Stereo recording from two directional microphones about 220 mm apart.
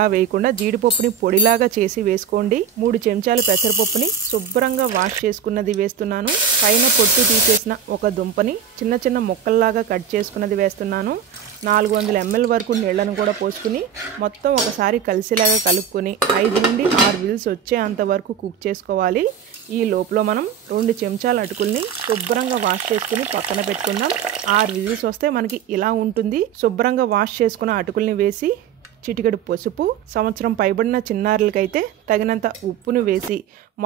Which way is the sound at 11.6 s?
40° right (ahead or behind).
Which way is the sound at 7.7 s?
45° right (ahead or behind).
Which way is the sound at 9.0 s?
40° right (ahead or behind).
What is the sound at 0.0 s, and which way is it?
Speech, 40° right (ahead or behind).